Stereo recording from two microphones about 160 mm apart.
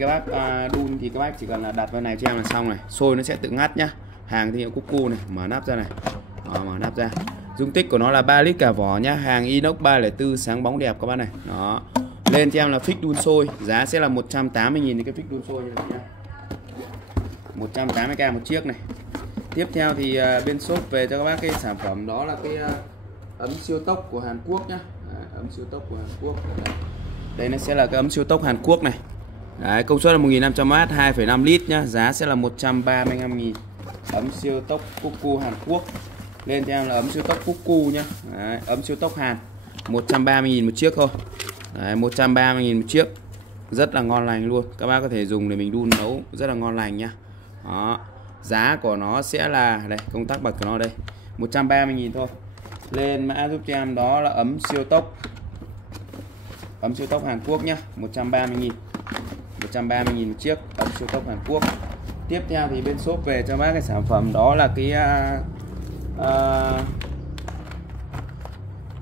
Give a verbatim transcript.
Các bác uh, đun thì các bác chỉ cần là đặt vào này cho em là xong này, sôi nó sẽ tự ngắt nhá. Hàng thì Cuckoo này, mở nắp ra này. Đó, mở nắp ra. Dung tích của nó là ba lít cả vỏ nhá, hàng inox ba không bốn sáng bóng đẹp các bác này. Đó. Lên cho em là phích đun sôi, giá sẽ là một trăm tám mươi nghìn cái phích đun sôi như này nhá. một trăm tám mươi k một chiếc này. Tiếp theo thì uh, bên shop về cho các bác cái sản phẩm đó là cái uh, ấm siêu tốc của Hàn Quốc nhá. Đấy, ấm siêu tốc của Hàn Quốc. Đây. Đây nó sẽ là cái ấm siêu tốc Hàn Quốc này. Đấy, công suất là một nghìn năm trăm oát, hai phẩy năm lít nhá, giá sẽ là một trăm ba mươi lăm nghìn. Ấm siêu tốc Cuckoo Hàn Quốc. Lên cho em là ấm siêu tốc Cuckoo nhá. Đấy, ấm siêu tốc Hàn. một trăm ba mươi nghìn một chiếc thôi. Đấy, một trăm ba mươi nghìn một chiếc. Rất là ngon lành luôn. Các bác có thể dùng để mình đun nấu rất là ngon lành nhá. Đó. Giá của nó sẽ là đây, công tắc bật của nó đây, một trăm ba mươi nghìn thôi. Lên mã giúp cho em đó là ấm siêu tốc. Ấm siêu tốc Hàn Quốc nhá, một trăm ba mươi nghìn. một trăm ba mươi nghìn một chiếc ấm siêu tốc Hàn Quốc. Tiếp theo thì bên shop về cho bác cái sản phẩm đó là cái uh, uh,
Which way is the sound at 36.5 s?
60° right (ahead or behind).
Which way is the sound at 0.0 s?
60° right (ahead or behind).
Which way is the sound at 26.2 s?
70° right (ahead or behind).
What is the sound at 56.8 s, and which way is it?
Speech, 60° right (ahead or behind).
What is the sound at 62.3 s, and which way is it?
Speech, 60° right (ahead or behind).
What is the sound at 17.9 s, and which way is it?
Speech, 65° right (ahead or behind).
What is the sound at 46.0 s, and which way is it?
Speech, 60° right (ahead or behind).